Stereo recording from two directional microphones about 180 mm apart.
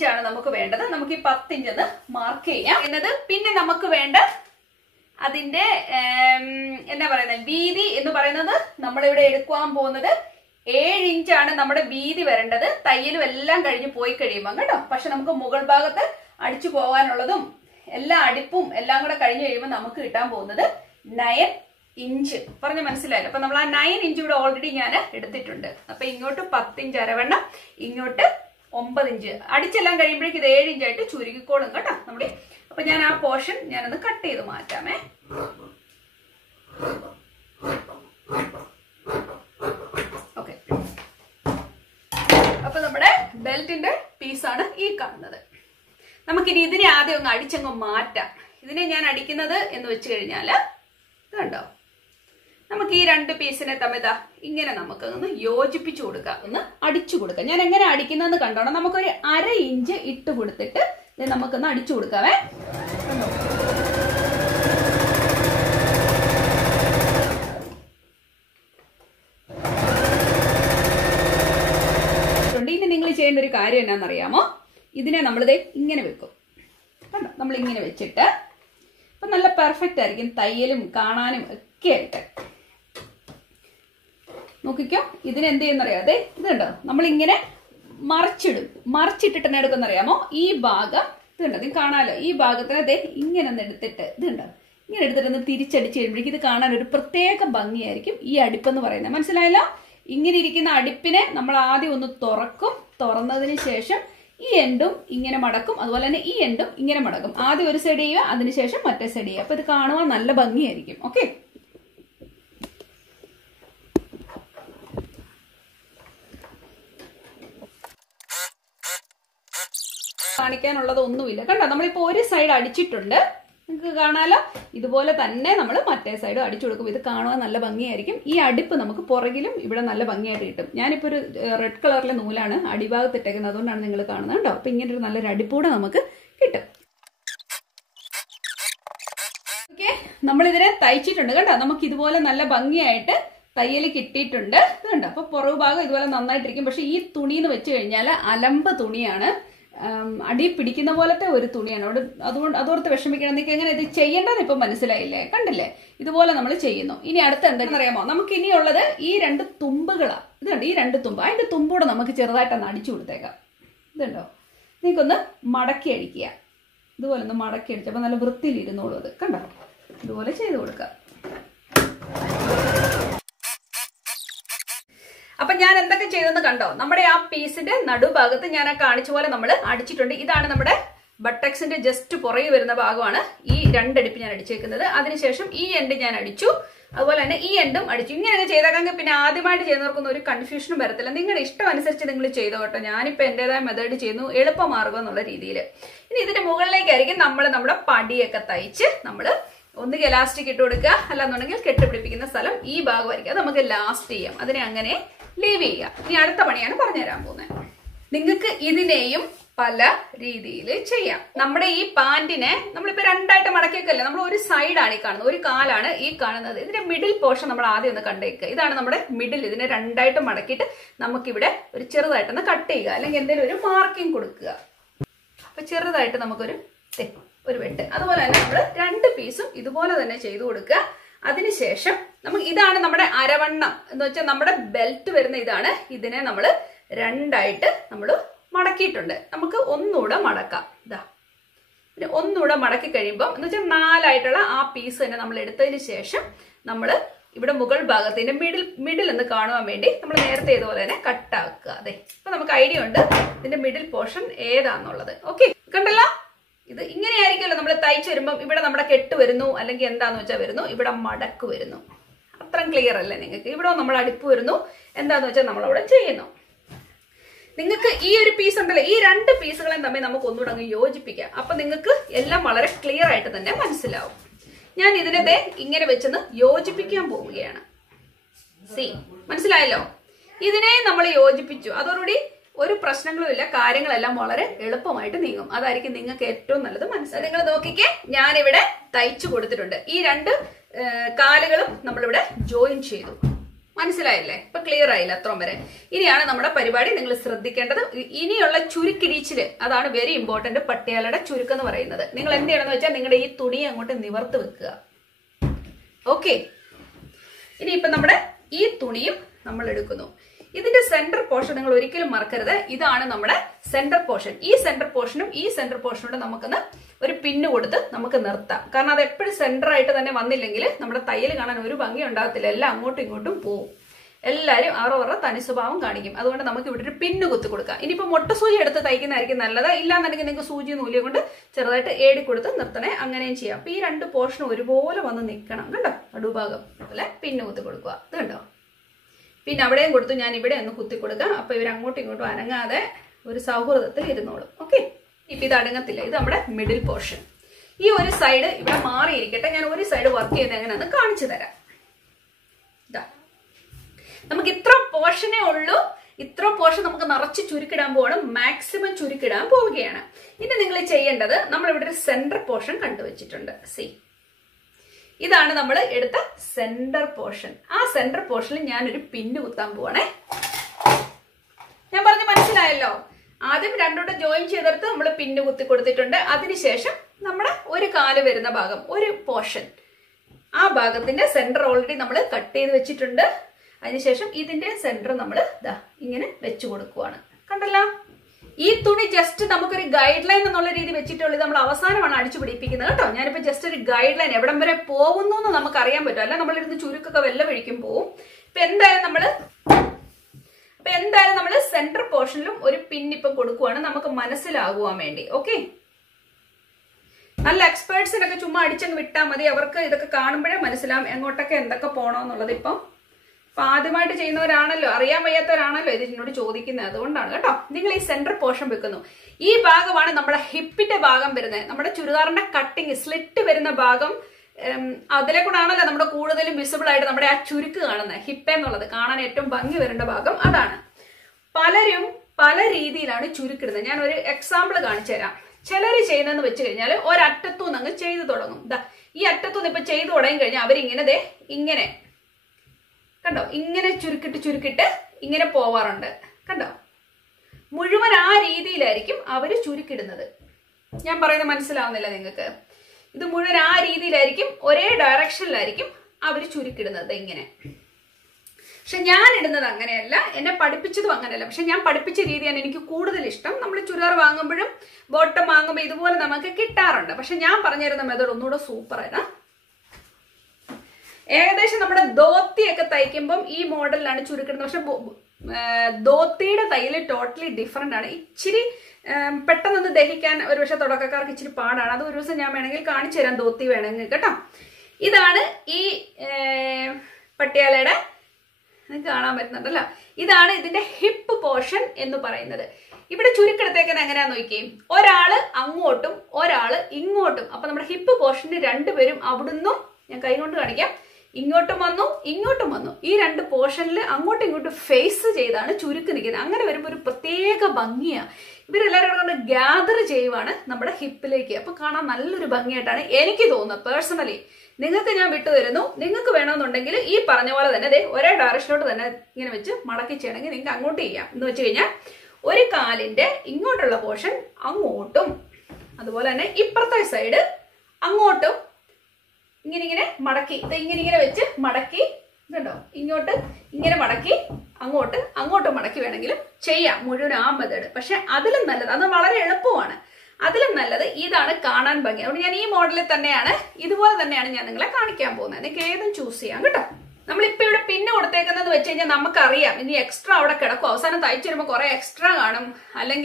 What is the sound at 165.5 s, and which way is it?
Speech, 30° left (ahead or behind).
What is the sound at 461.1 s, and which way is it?
A woman's voice, centre (ahead or behind).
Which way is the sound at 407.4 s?
5° left (ahead or behind).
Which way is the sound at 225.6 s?
Centre (ahead or behind).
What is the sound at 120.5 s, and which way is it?
A woman's voice, 35° left (ahead or behind).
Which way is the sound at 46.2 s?
5° right (ahead or behind).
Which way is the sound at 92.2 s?
45° left (ahead or behind).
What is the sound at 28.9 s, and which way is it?
A woman's voice, 10° right (ahead or behind).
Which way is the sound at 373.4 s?
Centre (ahead or behind).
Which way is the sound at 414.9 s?
Centre (ahead or behind).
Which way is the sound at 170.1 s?
20° left (ahead or behind).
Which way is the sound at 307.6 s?
Centre (ahead or behind).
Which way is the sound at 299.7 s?
Centre (ahead or behind).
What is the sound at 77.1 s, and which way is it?
Speech, 30° left (ahead or behind).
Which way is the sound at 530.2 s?
10° right (ahead or behind).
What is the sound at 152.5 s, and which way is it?
A woman's voice, 40° left (ahead or behind).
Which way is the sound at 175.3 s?
Centre (ahead or behind).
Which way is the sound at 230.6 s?
5° right (ahead or behind).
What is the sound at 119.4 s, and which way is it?
Bird, centre (ahead or behind).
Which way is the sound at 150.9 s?
20° left (ahead or behind).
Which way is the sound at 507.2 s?
Centre (ahead or behind).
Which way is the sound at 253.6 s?
5° right (ahead or behind).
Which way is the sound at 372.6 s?
10° left (ahead or behind).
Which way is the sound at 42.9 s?
5° right (ahead or behind).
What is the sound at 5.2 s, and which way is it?
A woman's voice, 10° right (ahead or behind).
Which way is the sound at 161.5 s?
45° left (ahead or behind).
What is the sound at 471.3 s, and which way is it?
A woman's voice, centre (ahead or behind).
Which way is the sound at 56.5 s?
40° left (ahead or behind).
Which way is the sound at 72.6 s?
35° left (ahead or behind).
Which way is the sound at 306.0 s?
Centre (ahead or behind).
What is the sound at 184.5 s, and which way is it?
A woman's voice, centre (ahead or behind).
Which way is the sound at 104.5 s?
40° left (ahead or behind).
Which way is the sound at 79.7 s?
35° left (ahead or behind).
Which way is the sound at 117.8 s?
Centre (ahead or behind).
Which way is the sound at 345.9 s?
Centre (ahead or behind).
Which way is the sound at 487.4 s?
Centre (ahead or behind).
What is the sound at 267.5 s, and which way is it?
A woman's voice, centre (ahead or behind).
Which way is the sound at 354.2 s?
5° left (ahead or behind).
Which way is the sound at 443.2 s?
Centre (ahead or behind).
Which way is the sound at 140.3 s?
40° left (ahead or behind).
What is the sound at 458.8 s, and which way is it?
A woman's voice, centre (ahead or behind).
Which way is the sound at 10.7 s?
10° right (ahead or behind).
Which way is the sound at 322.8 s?
Centre (ahead or behind).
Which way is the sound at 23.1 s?
10° right (ahead or behind).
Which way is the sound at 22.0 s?
10° right (ahead or behind).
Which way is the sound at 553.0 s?
Centre (ahead or behind).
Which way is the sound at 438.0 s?
Centre (ahead or behind).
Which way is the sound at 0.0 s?
10° right (ahead or behind).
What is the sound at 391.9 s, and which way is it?
A woman's voice, centre (ahead or behind).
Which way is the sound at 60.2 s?
20° left (ahead or behind).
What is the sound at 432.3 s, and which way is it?
A woman's voice, 5° left (ahead or behind).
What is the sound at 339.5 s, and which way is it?
A woman's voice, centre (ahead or behind).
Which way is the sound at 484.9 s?
Centre (ahead or behind).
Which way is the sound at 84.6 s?
30° left (ahead or behind).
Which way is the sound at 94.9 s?
40° left (ahead or behind).